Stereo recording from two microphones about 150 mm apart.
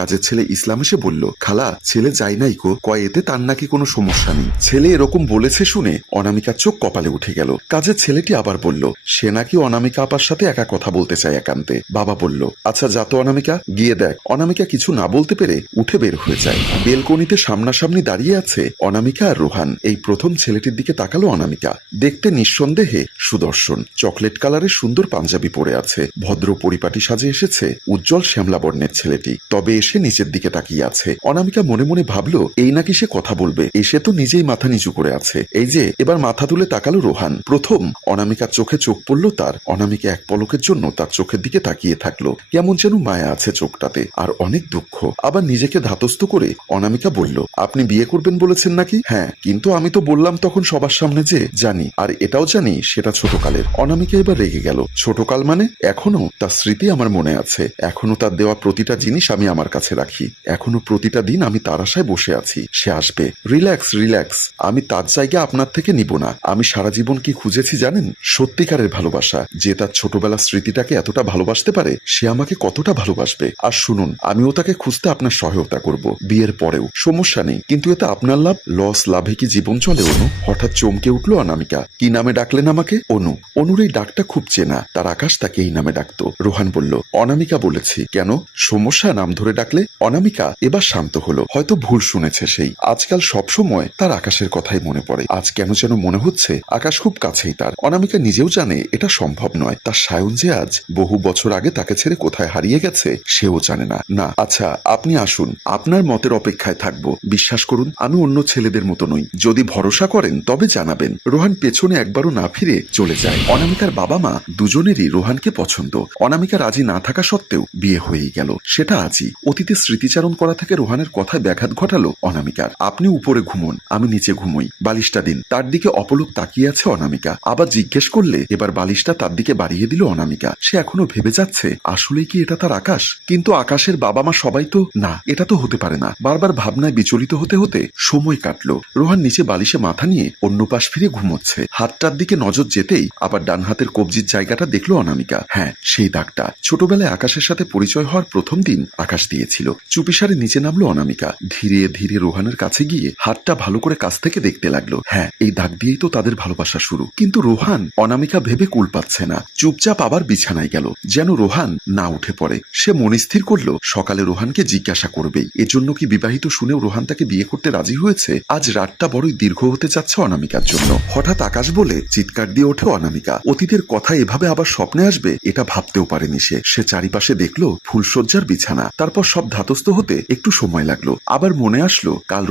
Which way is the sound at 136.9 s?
10° right (ahead or behind).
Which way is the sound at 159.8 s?
5° right (ahead or behind).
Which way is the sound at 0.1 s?
25° right (ahead or behind).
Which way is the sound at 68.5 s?
10° right (ahead or behind).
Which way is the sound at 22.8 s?
10° right (ahead or behind).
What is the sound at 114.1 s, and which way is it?
Speech, 15° right (ahead or behind).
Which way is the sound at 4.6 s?
10° right (ahead or behind).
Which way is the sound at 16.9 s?
10° right (ahead or behind).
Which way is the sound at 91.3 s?
5° right (ahead or behind).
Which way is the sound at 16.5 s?
Centre (ahead or behind).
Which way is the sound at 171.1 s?
15° right (ahead or behind).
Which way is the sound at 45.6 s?
15° right (ahead or behind).